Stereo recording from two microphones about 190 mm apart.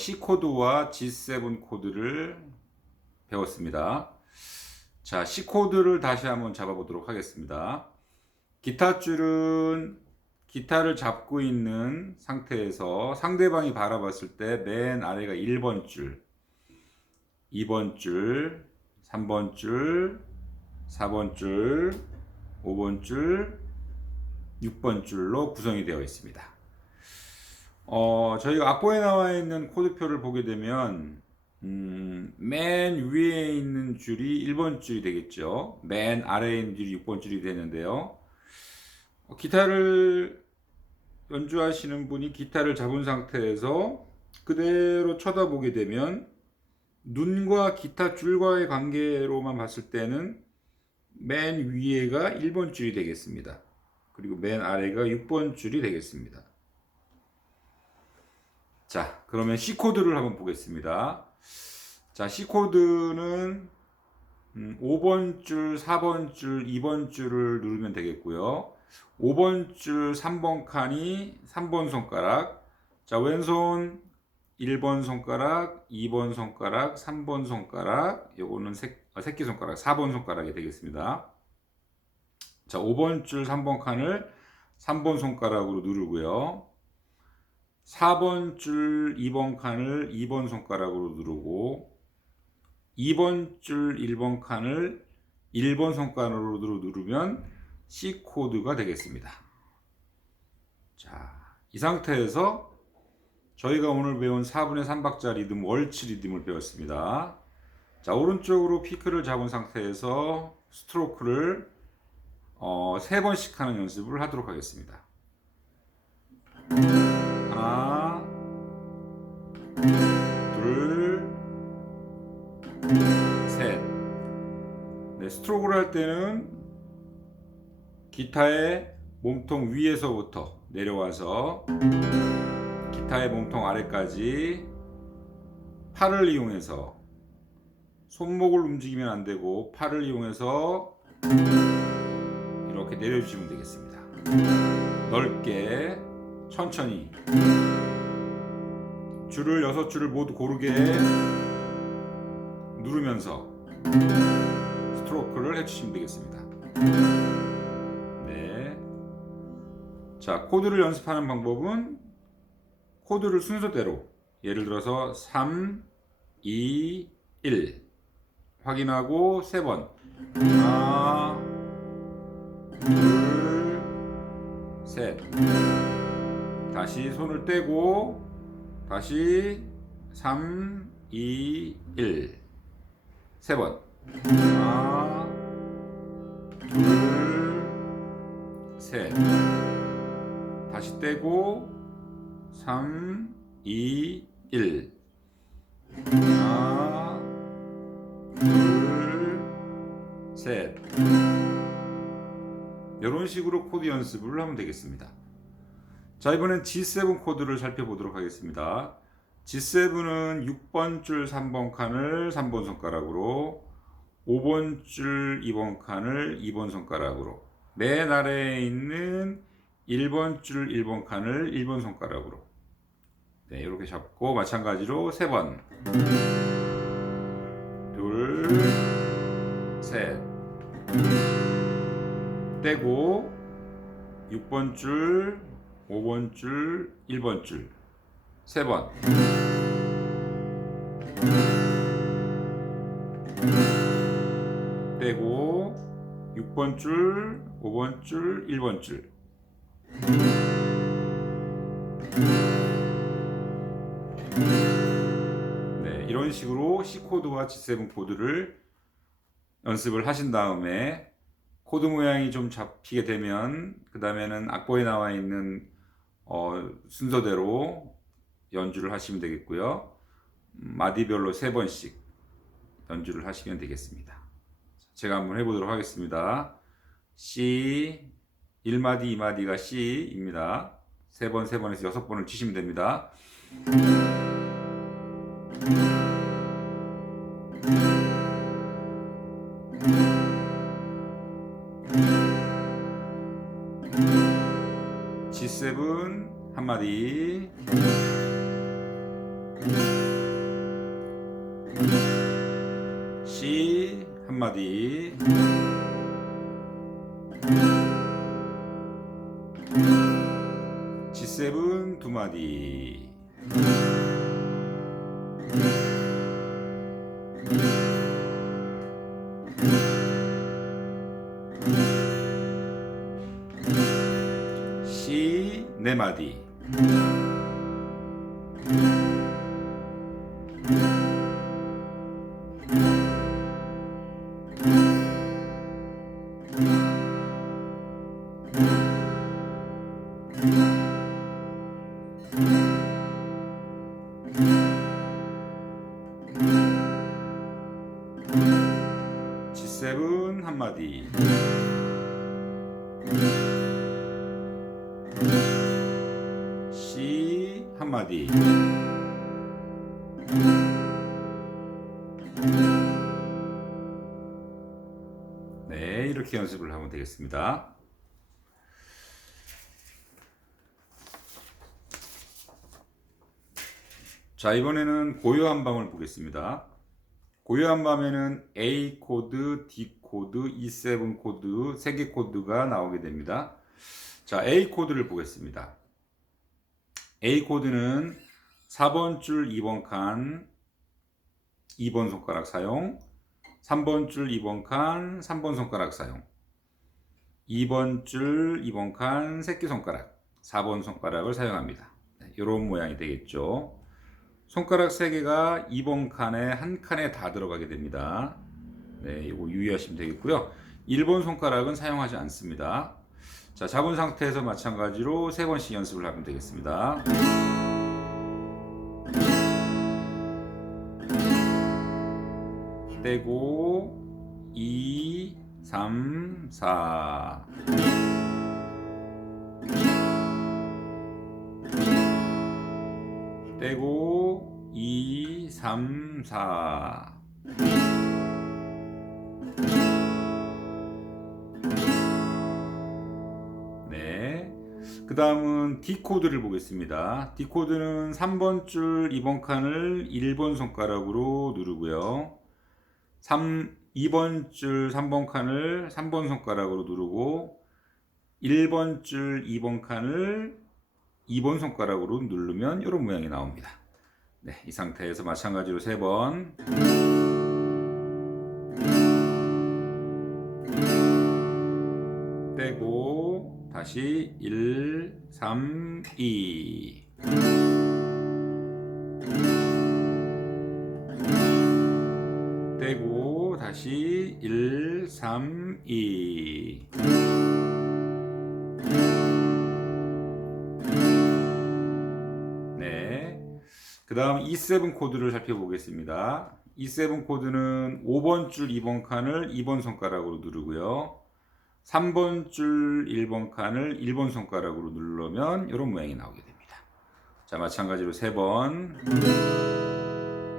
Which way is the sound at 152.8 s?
Centre (ahead or behind).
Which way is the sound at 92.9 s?
Centre (ahead or behind).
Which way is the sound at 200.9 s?
15° right (ahead or behind).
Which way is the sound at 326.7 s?
15° right (ahead or behind).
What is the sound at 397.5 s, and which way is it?
Speech, centre (ahead or behind).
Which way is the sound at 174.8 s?
Centre (ahead or behind).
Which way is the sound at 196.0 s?
15° right (ahead or behind).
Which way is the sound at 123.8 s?
15° right (ahead or behind).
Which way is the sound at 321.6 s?
15° right (ahead or behind).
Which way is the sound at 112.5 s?
Centre (ahead or behind).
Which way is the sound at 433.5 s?
Centre (ahead or behind).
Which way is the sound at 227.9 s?
Centre (ahead or behind).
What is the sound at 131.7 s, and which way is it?
Speech, 15° right (ahead or behind).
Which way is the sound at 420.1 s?
15° right (ahead or behind).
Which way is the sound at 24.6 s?
Centre (ahead or behind).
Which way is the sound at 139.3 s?
Centre (ahead or behind).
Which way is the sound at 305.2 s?
15° right (ahead or behind).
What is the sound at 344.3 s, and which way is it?
Music, 15° right (ahead or behind).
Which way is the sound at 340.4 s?
15° right (ahead or behind).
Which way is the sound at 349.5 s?
Centre (ahead or behind).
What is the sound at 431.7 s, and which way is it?
Guitar, 15° right (ahead or behind).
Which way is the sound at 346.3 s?
15° right (ahead or behind).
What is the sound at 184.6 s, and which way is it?
Music, centre (ahead or behind).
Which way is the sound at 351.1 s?
15° right (ahead or behind).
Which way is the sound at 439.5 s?
15° right (ahead or behind).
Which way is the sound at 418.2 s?
15° right (ahead or behind).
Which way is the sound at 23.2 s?
Centre (ahead or behind).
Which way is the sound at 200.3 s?
Centre (ahead or behind).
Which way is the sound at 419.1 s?
15° right (ahead or behind).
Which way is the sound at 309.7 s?
15° right (ahead or behind).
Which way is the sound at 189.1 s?
15° right (ahead or behind).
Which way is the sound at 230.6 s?
15° right (ahead or behind).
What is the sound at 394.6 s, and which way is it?
Speech, centre (ahead or behind).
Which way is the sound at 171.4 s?
15° right (ahead or behind).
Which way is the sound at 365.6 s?
Centre (ahead or behind).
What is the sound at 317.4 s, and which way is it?
Guitar, 15° right (ahead or behind).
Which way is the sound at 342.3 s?
15° right (ahead or behind).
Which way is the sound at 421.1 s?
15° right (ahead or behind).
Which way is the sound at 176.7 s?
Centre (ahead or behind).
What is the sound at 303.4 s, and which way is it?
Music, centre (ahead or behind).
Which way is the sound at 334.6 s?
15° right (ahead or behind).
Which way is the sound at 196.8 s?
Centre (ahead or behind).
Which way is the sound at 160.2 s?
Centre (ahead or behind).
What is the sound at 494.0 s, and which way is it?
Speech, centre (ahead or behind).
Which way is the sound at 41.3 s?
Centre (ahead or behind).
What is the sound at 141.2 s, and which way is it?
Guitar, 15° right (ahead or behind).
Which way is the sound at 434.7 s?
Centre (ahead or behind).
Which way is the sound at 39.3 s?
Centre (ahead or behind).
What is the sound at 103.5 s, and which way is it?
A man's voice, centre (ahead or behind).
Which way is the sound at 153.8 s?
10° right (ahead or behind).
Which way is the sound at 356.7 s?
Centre (ahead or behind).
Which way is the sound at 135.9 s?
Centre (ahead or behind).